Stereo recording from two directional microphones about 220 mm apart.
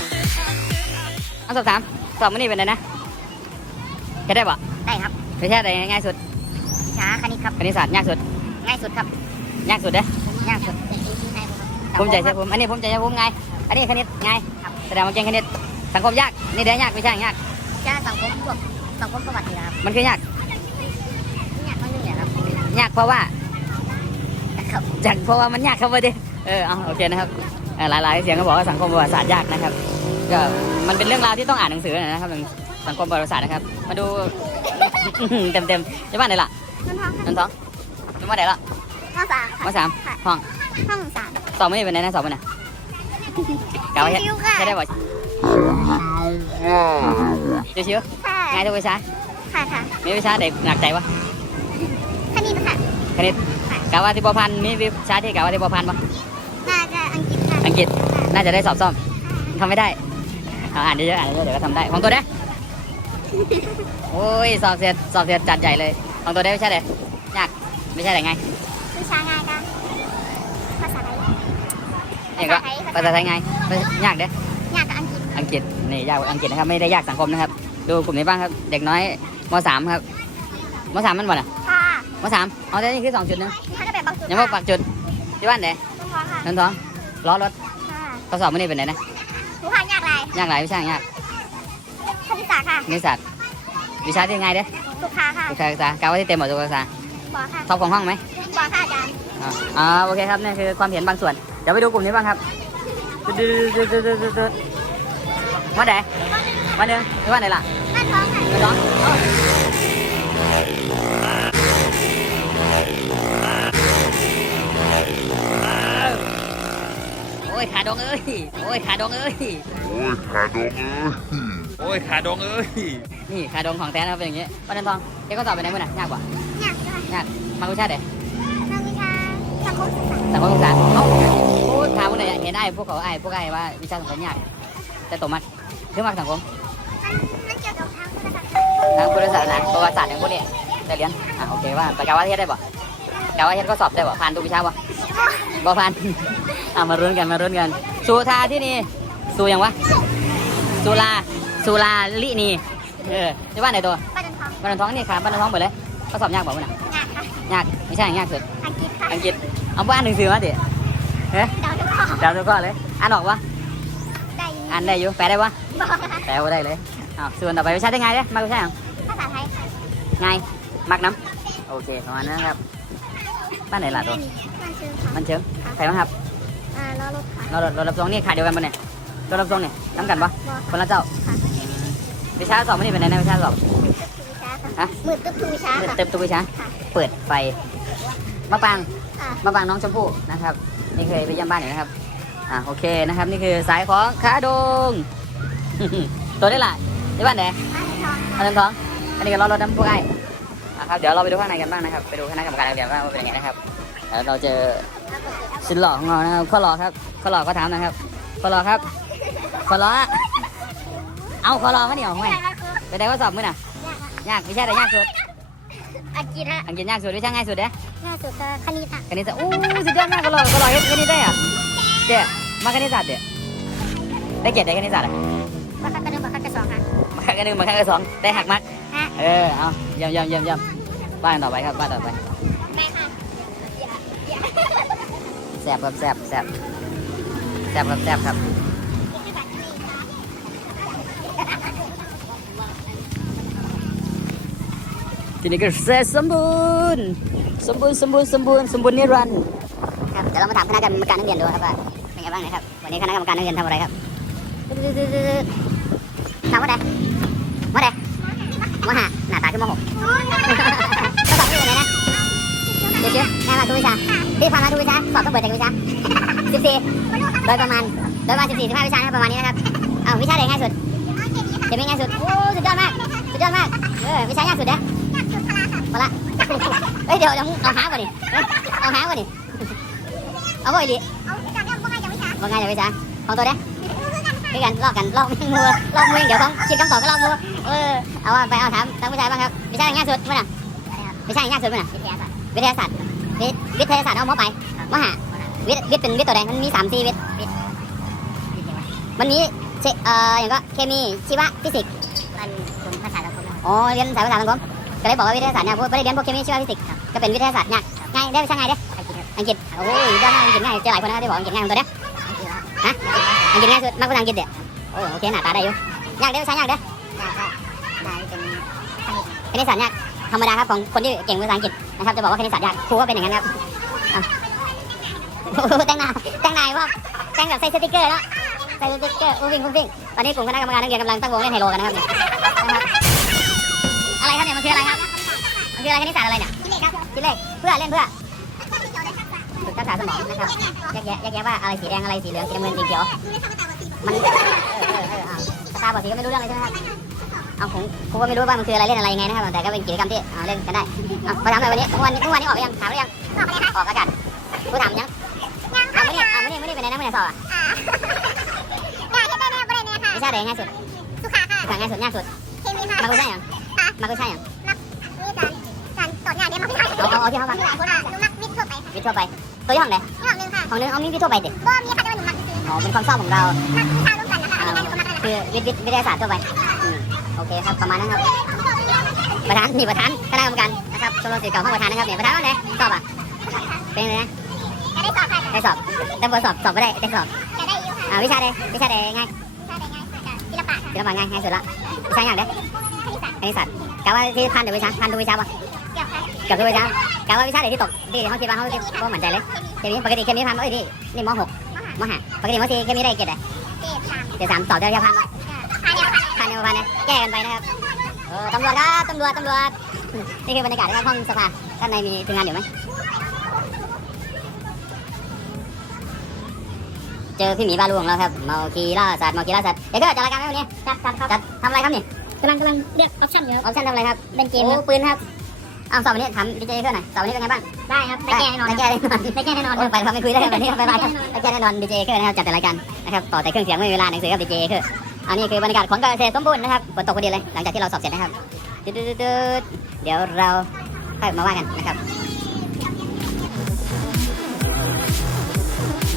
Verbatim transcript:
อันสอบสามสอบมื้อนี้เป็นไงนะเฮ็ดได้ปะได้ครับวิชาใดง่ายสุดวิชาคณิตครับคณิตศาสตร์ยากสุดง่ายสุดครับยากสุดเด้ยากสุดภูมิใจใช่ผมอันนี้ภูมิใจใช่ผมไงอันนี้คณิตไงแสดงว่าเก่งคณิตสังคมยากนี่ได้ยากวิชายากวิชาสังคมพวกสังคมประวัติครับมันคือยากยากเพราะนี่แหละครับยากเพราะว่าจากเพราะว่ามันยากครับว่าดิเออเอาโอเคนะครับหลายๆเสียงก็บอกว่าสังคมประวัติศาสตร์ยากนะครับก็มันเป็นเรื่องราวที่ต้องอ่านหนังสือนะครับสังคมประวัติศาสตร์นะครับมาดูเต็มๆจะบ้านไหนล่ะนันท้องจะบ้านไหนล่ะมาสามมาสามห้องห้องสามสอบไม่เป็นไงนะสอบมันน่ะกาวใช่ได้บ่ชิวๆง่ายทุกวิชาค่ะค่ะมีวิชาไหนหนักใจวะคณิตค่ะคณิตกาวาที่บอพันมีวิชาที่กาวาที่บอพันปะน่าจะอังกฤษค่ะอังกฤษน่าจะได้สอบซ่อมทำไม่ได้เอาอ่านเยอะๆอ่านเยอะๆเดี๋ยวก็ทำได้ของตัวได้โอ้ยสอบเสร็จสอบเสร็จจัดใหญ่เลยของตัวได้วิชาไหนยากวิชาไหนไงวิชาง่ายกันภาษาไทยนี่ก็ภาษาไทยไงยากเด้ยากกับอังกฤษอังกฤษนี่ยากอังกฤษนะครับไม่ได้ยากสังคมนะครับดูกลุ่มนี้บ้างครับเด็กน้อยม.สามครับม.สามมันบ่น่ะค่ะม.สามเอาแต่นี่คือสองจุดนึงยังพวกปากจุดที่บ้านไหนนั่นท้องล้อรถข้อสอบมื้อนี้เป็นไหนนะรู้ค่ะยากหลายยากหลายวิชายากคณิตศาสตร์ค่ะคณิตศาสตร์วิชาที่ง่ายเด้สุขาค่ะสุขาศึกษากาวว่าที่เต็มหมดสุขาศึกษาบ่ค่ะท็อปของห้องไหมบ่ค่ะอาจารย์อ๋อโอเคครับนี่คือความเห็นบางส่วนเดี๋ยวไปดูกลุ่มนี้บ้างครับวันไหนวันหนึ่งหรือวันไหนล่ะวันท้องค่ะวันท้องโอ้ยขาดองเอ้ยโอ้ยขาดองเอ้ยโอ้ยขาดองเอ้ยโอ้ยขาดองเอ้ยนี่ขาดองของแท้นะครับเป็นอย่างงี้วันนั้นทองเอ๊ะก็ตอบไปไหนมั้งน่ะยากกว่ายากยากมาวิชาไหนมาวิชาสังคมศึกษาสังคมศึกษาเอ้าพูดถามพวกไหนเห็นได้พวกเขาไอ้พวกไอ้ว่าวิชาสังคมยากแต่ตัวมัดเรื่องมากสังคมมันเกี่ยวกับทางพุทธศาสนาทางพุทธศาสนาประวัติศาสตร์อย่างพวกนี้ได้เรียนอ่าโอเคว่าแต่กาวว่าเทียได้บ่กาวว่าเทียก็สอบได้บ่ผ่านทุกวิชาบ่บ่ผ่านอ่ามาลุ้นกันมาลุ้นกันสุธาที่นี่สุยังวะสุลาสุลาลินีเออที่บ้านไหนตัวบ้านท้องนี่ค่ะบ้านท้องหมดเลยก็สอบยากบ่มั้งน่ะยากไม่ใช่ยากสุดอังกฤษอังกฤษเอาบ้านหนังสือมาดิเฮ้ยเดาทุกข้อเลยอ่านออกวะอ่านได้อยู่แปลได้วะแปลได้เลยอ้าวส่วนต่อไปวิชาได้ไงเนี่ยมาวิชาอย่างภาษาไทยไงมักน้ำโอเคประมาณนั้นครับบ้านไหนล่ะตัวมันเชิงใครบ้างครับอ่ารอรถค่ะรอรถรถรับส่งนี่ขาเดียวกันปะเนี่ยรถรับส่งเนี่ยน้ำกันปะคนละเจ้าวิชาสอบไม่ได้เป็นไงนะวิชาสอบฮะมืดตึ๊บทุกวิชามืดตึ๊บทุกวิชาเปิดไฟมะปางมะปางน้องชมพู่นะครับนี่เคยไปเยี่ยมบ้านอยู่นะครับอ่าโอเคนะครับนี่คือสายของขาดงตัวนี้แหละที่บ้านไหนบ้านท้องอันนี้ก็รอรถน้ำพวกไอ้นะครับเดี๋ยวเราไปดูข้างในกันบ้างนะครับไปดูคณะกรรมการเรียนว่าเป็นยังไงนะครับแล้วเราเจอชิ้นหล่อของเรานะครับข้อหล่อครับข้อหล่อก็ถามนะครับข้อหล่อครับข้อหล่อเอาข้อหล่อมาเดี๋ยวไงไปได้ข้อสอบมื้อน่ะยากวิชาไหนยากสุดอังกฤษฮะอังกฤษยากสุดวิชาง่ายสุดเด้ง่ายสุดก็คณิตคณิตโอ้สุดยอดมากข้อหล่อข้อหล่อคณิตได้อะเจ๊มาคณิตศาสตร์เจ๊ได้เกียรติได้คณิตศาสตร์อะมาคัดกันหนึ่งมาคัดกันสองค่ะมาคัดกันหนึ่งมาคัดกันสองได้หักมัดเออเอาเยี่ยมเยี่ยมเยี่ยมเยี่ยมบ้านต่อไปครับบ้านต่อไปแซ่บครับแซ่บแซ่บแซ่บครับแซ่บครับ ทีนี้ก็เสร็จสมบูรณ์สมบูรณ์สมบูรณ์สมบูรณ์สมบูรณ์นิรันดร์ครับเดี๋ยวเรามาถามคณะกรรมการนักเรียนดูครับว่าเป็นไงบ้างนะครับวันนี้คณะกรรมการนักเรียนทำอะไรครับถามว่าไงว่าไงว่าหาหน้าตาขึ้นมหกก็สอบที่ไหนนะเดี๋ยวเชื่อง่ายมากทุกวิชาที่ผ่านมาทุกวิชาสอบต้องเปิดจากวิชาสิบสี่โดยประมาณโดยประมาณสิบสี่สิบห้าวิชาประมาณนี้นะครับเอาวิชาไหนง่ายสุดเจะเป็นง่ายสุดโอ้สุดยอดมากสุดยอดมากเออวิชายากสุดนะพอละเฮ้ยเดี๋ยวเดี๋ยวเอาหาก่อนดิเอาหาก่อนดิเอาบ่อยดิบ่ง่ายจากวิชาของตัวเด้คือกันลอกกันลอกมือลอกมือเดี๋ยวต้องคิดคำตอบก็ลอกมือเออเอาไปเอาถามทางผู้ชายบ้างครับวิชาง่ายสุดมั้ยน่ะวิชาง่ายสุดมั้ยน่ะวิทยาศาสตร์วิทยาศาสตร์เอาหมอไปมหาวิทย์วิทย์เป็นวิทย์ตัวใดมันมีสามสี่วิทย์มันมีเอ่ออย่างก็เคมีชีวะฟิสิกส์มันกลุ่มภาษาสังคมอ๋อเรียนสายภาษาสังคมก็เลยบอกว่าวิทยาศาสตร์เนี่ยไม่ได้เรียนพวกเคมีชีวะฟิสิกส์ก็เป็นวิทยาศาสตร์ยากง่ายได้วิชาง่ายเด้อังกฤษโอ้ยได้อังกฤษง่ายเจอหลายคนนะที่บอกอังกฤษง่ายตัวเด้ฮะอังกฤษง่ายสุดมากภาษาอังกฤษเด้โอ้โอเคหน้าตาได้อยู่ยากเด้วิชายากเด้ได้เป็นคณิตศาสตร์ยากธรรมดาครับของคนที่เก่งภาษาอังกฤษนะครับจะบอกว่าคณิตศาสตร์ยากครูก็เป็นอย่างนั้นครับแต่งหน้าแต่งหน้าว่าแต่งแบบใส่สติ๊กเกอร์แล้วใส่สติ๊กเกอร์อุ้งวิ่งอุ้งวิ่งตอนนี้กลุ่มคณะกรรมการนักเรียนกำลังตั้งวงเล่นไฮโลกันนะครับอะไรครับเนี่ยมันคืออะไรครับมันคืออะไรคณิตศาสตร์อะไรเนี่ยคิดเลขครับคิดเลขเพื่อเล่นเพื่อฝึกทักษะสมองนะครับแยกแยะแยกแยะว่าอะไรสีแดงอะไรสีเหลืองสีน้ำเงินสีเขียวมันเออเออเออตาบอดสีก็ไม่รู้เรื่องเลยใช่ไหมครับเอาผมผมก็ไม่รู้ว่ามันคืออะไรเล่นอะไรยังไงนะครับแต่ก็เป็นกิจกรรมที่เล่นกันได้มาถามเลยวันนี้เมื่อวันเมื่อวานนี้ออกไปยังถามหรือยังออกไปเลยออกอากาศกูถามยังอ่าไม่ได้อ่าไม่ได้ไม่ได้เป็นไงนะไม่ได้สอบอ่ะง่ายแค่ได้แน่ไม่ได้แน่ค่ะวิชาไหนง่ายสุดสุขาค่ะสุขาง่ายสุดยากสุดเคมีค่ะมากูใช่ยังมากูใช่ยังนี่จานจานตอดงานเนี้ยมาพี่ใช่เอาเอาที่เขาฟังหลายคนอ่ะหนูมักวิทย์ทั่วไปวิทย์ทั่วไปตัวย่ห้องไหนห้องนึงค่ะห้องนึงเอามีวิทย์ทั่วไปดิบ่มีค่ะแต่ว่าหนูมักอ๋อเป็นความชอบของเรามักวิชาร่วมกันนะคะอันนี้หนูก็มักคือวิทย์วิทยาศาสตร์ทั่วไปโอเคครับประมาณนั้นครับประธานนี่ประธานคณะกรรมการนะครับชมรมศิษย์เก่าห้องประธานนะครับเนี่ยประธานว่าไงสอบอ่ะเป็นไงนะได้สอบค่ะได้สอบแต่บทสอบสอบไม่ได้ได้สอบได้อยู่ค่ะวิชาใดวิชาใดง่ายวิชาใดง่ายศิลปะศิลปะง่ายง่ายสุดละวิชาอย่างเด้คณิตศาสตร์กะว่าที่พันเดี๋ยววิชาพันทุกวิชาป่ะเกือบค่ะเกือบทุกวิชากะว่าวิชาไหนที่ตกที่เขาคิดว่าเขาก็มั่นใจเลยเคมีปกติเคมีพันเอ้ยนี่นี่ม.หกม.ห้าปกติม.สี่เคมีได้เกรดอะไรเกรดสามเกรดสามสอบได้แค่พันพันเดียวพันเดียวพันเนี่ยแก้กันไปนะครับเออตำรวจครับตำรวจตำรวจนี่คือบรรยากาศในห้องสภาด้านในมีทีมงานอยู่ไหมเจอพี่หมีบาลูของเราครับเมาคีล่าสัตว์เมาคีล่าสัตว์เด็กก็จัดรายการไหมวันนี้จัดจัดจัดทำอะไรครับนี่กำลังกำลังเลือกออปชั่นอยู่ออปชั่นทำอะไรครับเป็นเกมโอ้ปืนครับเอาสอบวันนี้ถามดีเจเพื่อนหน่อยสอบวันนี้เป็นไงบ้างได้ครับได้แก้แน่นอนได้แก้แน่นอนได้แก้แน่นอนไปทำไม่คุยได้แบบนี้ไปไปได้แก้แน่นอนดีเจเพื่อนนะครับจัดแต่รายการนะครับต่อแต่เครื่องเสียงไม่มีเวลาหนังสือครับดีเจเพื่อนอันนี้คือบรรยากาศของเกษตรสมบูรณ์นะครับฝนตกพอดีเลยหลังจากที่เราสอบเสร็จนะครับเดี๋ยวเราค่อยมาว่ากันนะครับ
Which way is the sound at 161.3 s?
Centre (ahead or behind).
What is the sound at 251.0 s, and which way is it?
Speech, 40° right (ahead or behind).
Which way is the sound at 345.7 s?
10° left (ahead or behind).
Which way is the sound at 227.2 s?
10° left (ahead or behind).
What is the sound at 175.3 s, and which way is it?
Speech, 5° left (ahead or behind).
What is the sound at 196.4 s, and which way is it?
Speech, 5° left (ahead or behind).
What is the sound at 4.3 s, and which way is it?
Speech, 5° left (ahead or behind).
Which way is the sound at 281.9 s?
5° left (ahead or behind).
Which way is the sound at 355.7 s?
5° left (ahead or behind).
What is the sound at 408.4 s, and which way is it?
Speech, 5° left (ahead or behind).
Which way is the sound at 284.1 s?
Centre (ahead or behind).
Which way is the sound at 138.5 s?
Centre (ahead or behind).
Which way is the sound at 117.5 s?
5° left (ahead or behind).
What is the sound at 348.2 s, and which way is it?
Speech, 5° left (ahead or behind).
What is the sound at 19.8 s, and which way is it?
Speech, 5° left (ahead or behind).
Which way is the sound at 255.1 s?
Centre (ahead or behind).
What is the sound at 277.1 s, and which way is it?
Speech, centre (ahead or behind).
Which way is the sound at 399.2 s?
5° left (ahead or behind).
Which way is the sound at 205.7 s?
15° left (ahead or behind).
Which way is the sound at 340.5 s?
25° left (ahead or behind).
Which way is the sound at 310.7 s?
5° left (ahead or behind).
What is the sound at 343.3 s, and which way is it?
Speech, 25° left (ahead or behind).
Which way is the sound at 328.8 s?
15° left (ahead or behind).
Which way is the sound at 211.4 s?
10° left (ahead or behind).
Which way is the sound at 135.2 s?
5° left (ahead or behind).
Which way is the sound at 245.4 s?
10° left (ahead or behind).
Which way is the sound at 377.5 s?
10° left (ahead or behind).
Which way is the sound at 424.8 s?
5° left (ahead or behind).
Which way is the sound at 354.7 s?
Centre (ahead or behind).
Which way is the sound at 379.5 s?
10° left (ahead or behind).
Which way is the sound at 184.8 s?
5° left (ahead or behind).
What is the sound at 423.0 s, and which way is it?
A woman's voice, 25° right (ahead or behind).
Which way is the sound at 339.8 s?
5° left (ahead or behind).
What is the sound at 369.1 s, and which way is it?
Music, 5° left (ahead or behind).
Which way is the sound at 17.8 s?
Centre (ahead or behind).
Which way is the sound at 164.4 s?
5° left (ahead or behind).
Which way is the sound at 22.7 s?
5° left (ahead or behind).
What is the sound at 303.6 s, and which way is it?
Speech, 5° left (ahead or behind).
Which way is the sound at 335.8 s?
Centre (ahead or behind).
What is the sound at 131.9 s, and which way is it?
Speech, centre (ahead or behind).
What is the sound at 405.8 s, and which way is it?
Fowl, centre (ahead or behind).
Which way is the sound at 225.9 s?
Centre (ahead or behind).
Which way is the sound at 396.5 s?
10° left (ahead or behind).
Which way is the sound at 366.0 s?
5° left (ahead or behind).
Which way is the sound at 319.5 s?
Centre (ahead or behind).